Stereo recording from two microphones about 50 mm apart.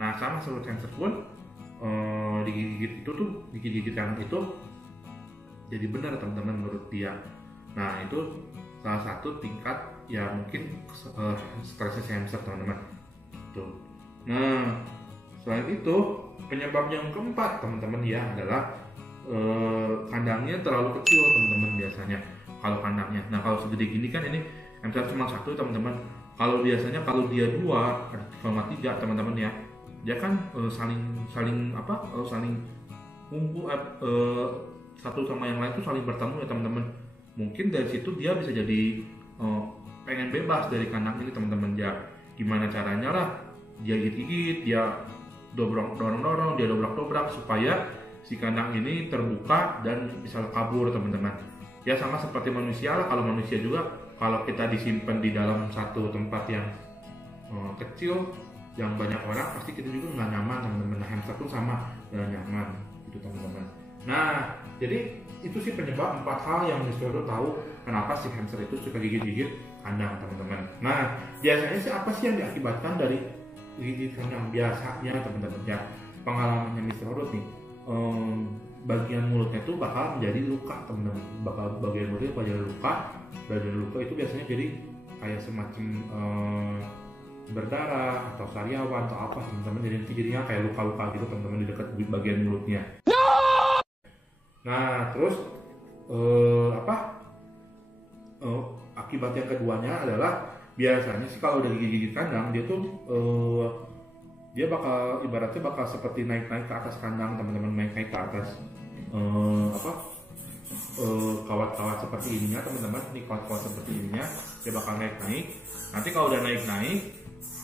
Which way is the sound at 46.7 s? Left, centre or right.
Centre.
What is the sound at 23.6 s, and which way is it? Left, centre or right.
A man's voice, centre.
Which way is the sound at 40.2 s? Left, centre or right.
Left.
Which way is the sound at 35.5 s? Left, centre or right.
Centre.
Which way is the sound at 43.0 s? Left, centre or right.
Left.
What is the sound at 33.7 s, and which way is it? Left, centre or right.
A man's voice, centre.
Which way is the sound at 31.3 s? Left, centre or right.
Centre.